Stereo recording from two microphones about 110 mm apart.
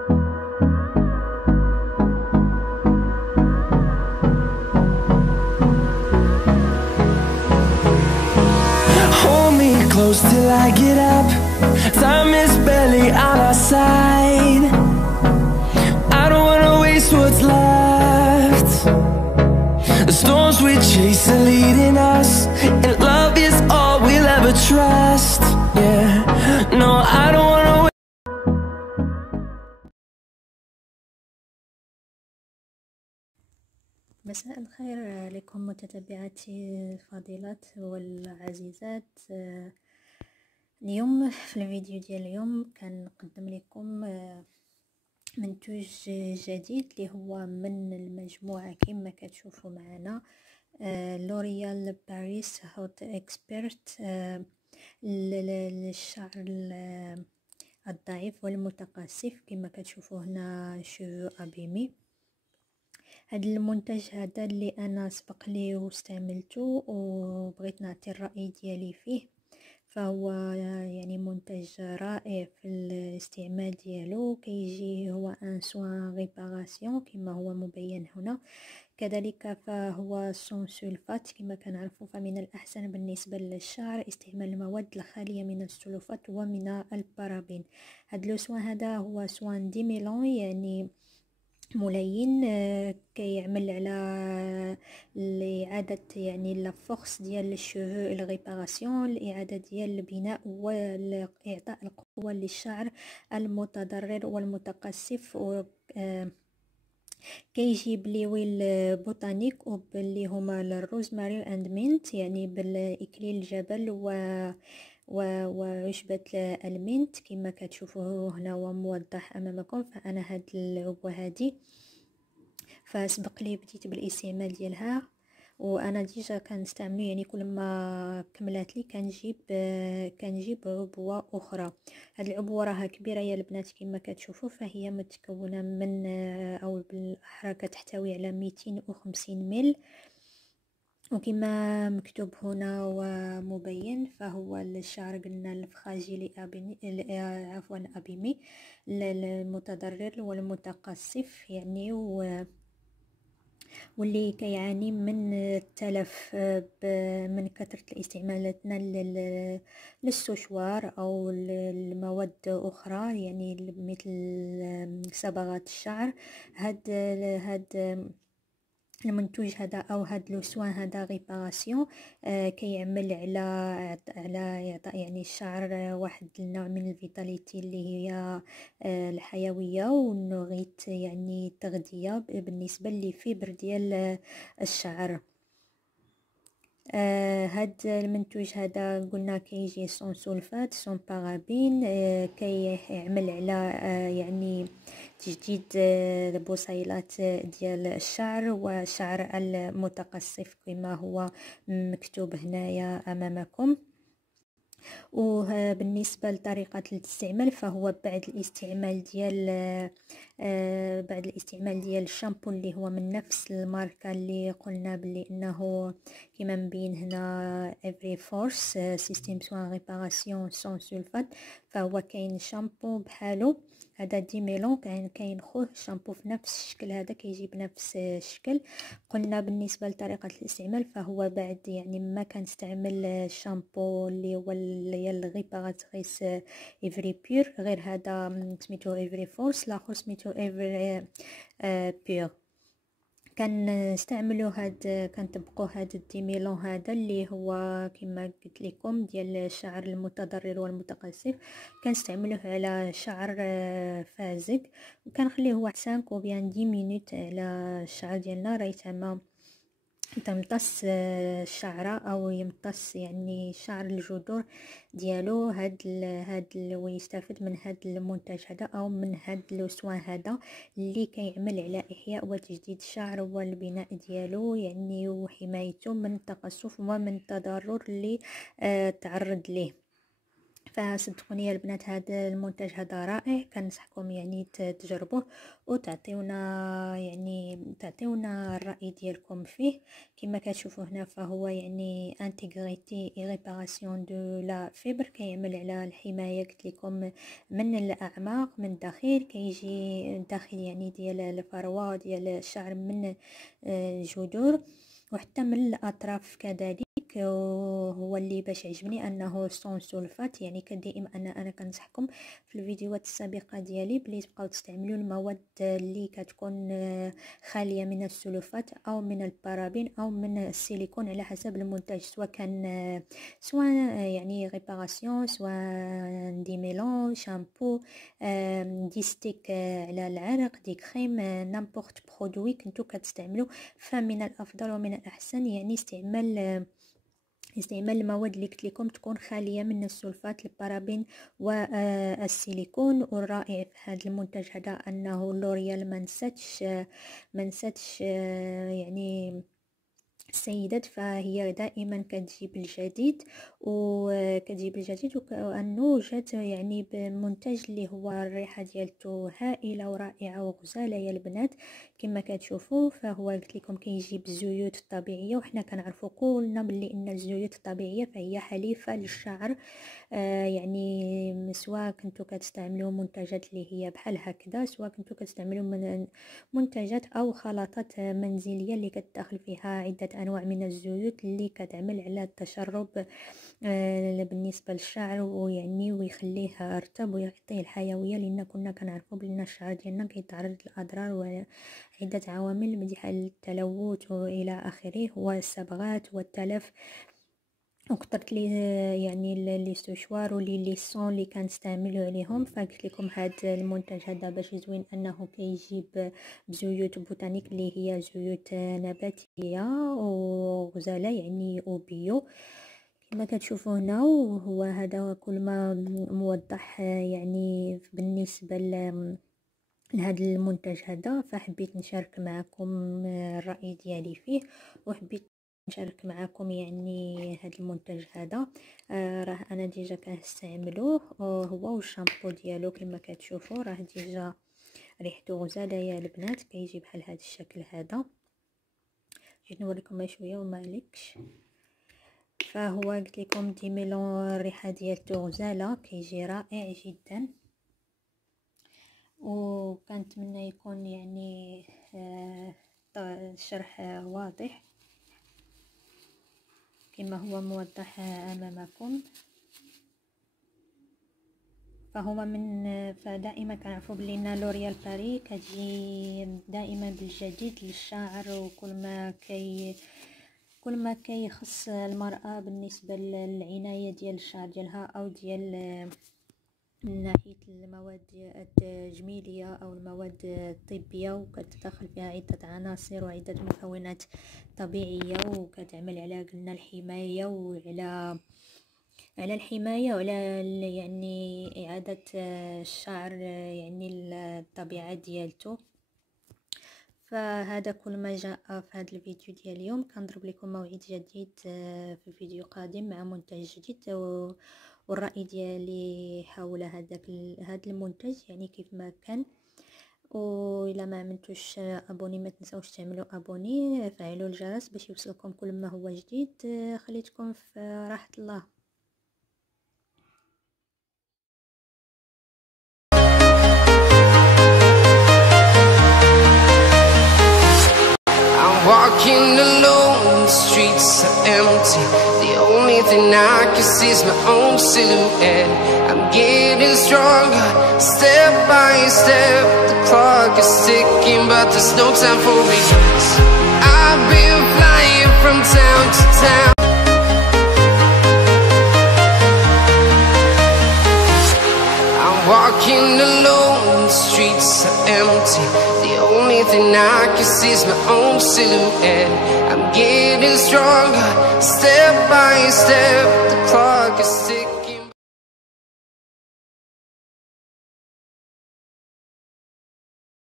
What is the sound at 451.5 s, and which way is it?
Speech, 10° left (ahead or behind).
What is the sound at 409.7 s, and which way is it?
Speech, centre (ahead or behind).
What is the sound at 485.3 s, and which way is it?
Speech, 5° left (ahead or behind).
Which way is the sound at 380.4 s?
15° left (ahead or behind).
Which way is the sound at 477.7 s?
30° right (ahead or behind).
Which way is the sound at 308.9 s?
5° left (ahead or behind).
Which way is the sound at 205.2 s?
10° left (ahead or behind).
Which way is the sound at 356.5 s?
10° left (ahead or behind).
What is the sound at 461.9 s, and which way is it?
Speech, centre (ahead or behind).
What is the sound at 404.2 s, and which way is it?
Speech, 40° left (ahead or behind).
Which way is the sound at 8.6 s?
Centre (ahead or behind).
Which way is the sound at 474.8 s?
15° left (ahead or behind).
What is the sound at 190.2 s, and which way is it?
Speech, 15° left (ahead or behind).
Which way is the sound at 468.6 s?
5° left (ahead or behind).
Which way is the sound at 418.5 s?
15° left (ahead or behind).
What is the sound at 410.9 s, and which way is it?
Speech, 20° left (ahead or behind).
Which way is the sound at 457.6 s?
10° left (ahead or behind).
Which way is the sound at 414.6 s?
15° left (ahead or behind).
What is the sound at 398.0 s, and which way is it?
Speech, 15° left (ahead or behind).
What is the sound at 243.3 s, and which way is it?
Speech, 10° left (ahead or behind).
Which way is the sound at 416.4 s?
20° left (ahead or behind).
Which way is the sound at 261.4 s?
5° left (ahead or behind).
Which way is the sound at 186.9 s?
10° left (ahead or behind).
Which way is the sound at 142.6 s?
Centre (ahead or behind).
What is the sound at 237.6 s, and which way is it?
Speech, 5° left (ahead or behind).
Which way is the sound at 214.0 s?
10° left (ahead or behind).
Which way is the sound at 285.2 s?
Centre (ahead or behind).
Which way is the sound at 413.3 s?
15° left (ahead or behind).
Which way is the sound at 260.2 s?
5° left (ahead or behind).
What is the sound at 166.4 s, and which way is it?
Speech, 10° left (ahead or behind).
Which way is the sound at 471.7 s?
25° left (ahead or behind).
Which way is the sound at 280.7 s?
10° left (ahead or behind).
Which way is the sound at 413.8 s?
5° left (ahead or behind).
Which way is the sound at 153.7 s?
10° left (ahead or behind).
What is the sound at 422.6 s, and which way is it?
Speech, 5° left (ahead or behind).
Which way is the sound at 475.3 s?
5° left (ahead or behind).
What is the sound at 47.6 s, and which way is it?
Speech, 5° right (ahead or behind).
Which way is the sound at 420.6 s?
20° left (ahead or behind).